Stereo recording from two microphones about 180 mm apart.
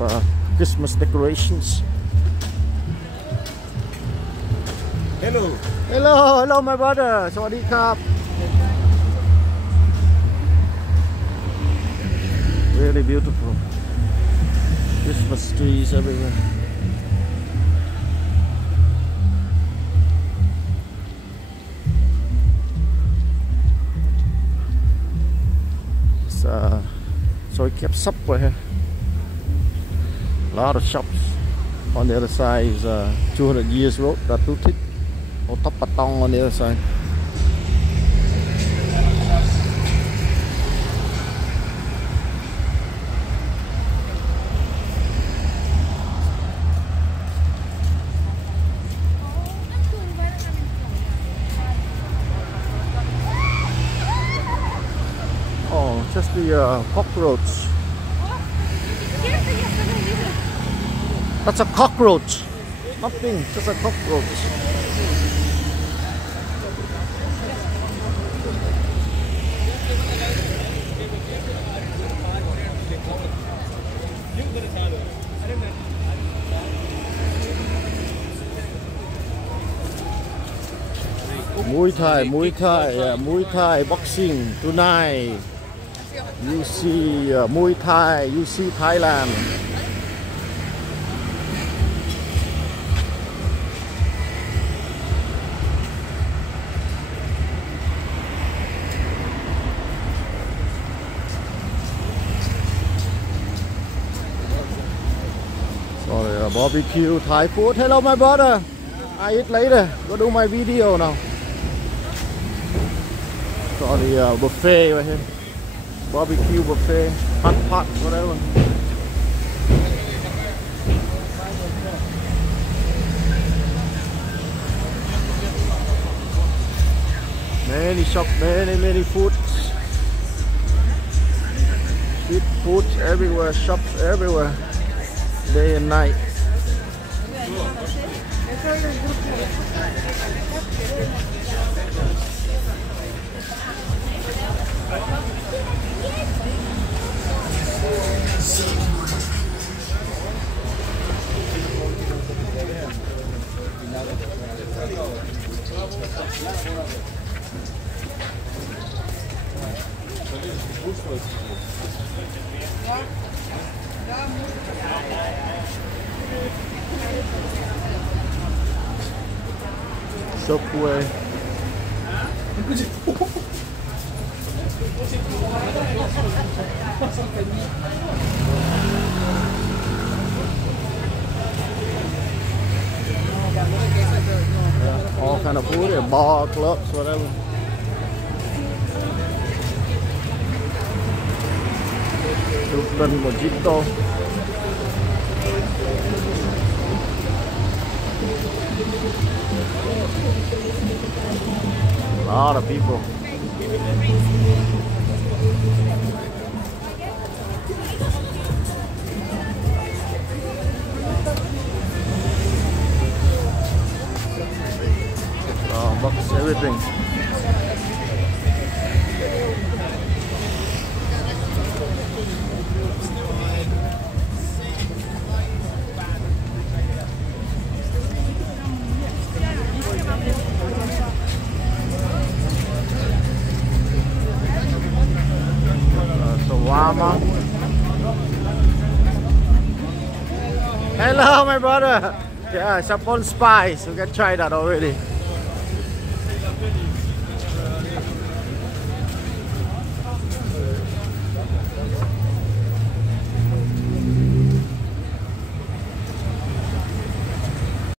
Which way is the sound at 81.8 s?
30° left (ahead or behind).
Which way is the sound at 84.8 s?
40° left (ahead or behind).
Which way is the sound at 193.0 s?
10° left (ahead or behind).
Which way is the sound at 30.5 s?
10° left (ahead or behind).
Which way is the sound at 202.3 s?
5° right (ahead or behind).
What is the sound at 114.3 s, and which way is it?
Speech, 30° right (ahead or behind).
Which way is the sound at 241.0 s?
Centre (ahead or behind).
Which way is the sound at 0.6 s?
15° right (ahead or behind).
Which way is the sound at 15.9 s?
30° left (ahead or behind).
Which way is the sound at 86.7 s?
25° left (ahead or behind).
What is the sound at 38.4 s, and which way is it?
Vehicle, 60° right (ahead or behind).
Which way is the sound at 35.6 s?
20° left (ahead or behind).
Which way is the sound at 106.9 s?
30° left (ahead or behind).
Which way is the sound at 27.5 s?
15° left (ahead or behind).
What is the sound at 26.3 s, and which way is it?
Hum, 15° left (ahead or behind).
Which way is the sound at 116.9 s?
20° left (ahead or behind).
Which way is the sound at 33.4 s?
25° left (ahead or behind).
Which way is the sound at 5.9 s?
35° left (ahead or behind).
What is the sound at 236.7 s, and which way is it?
Vehicle, 15° right (ahead or behind).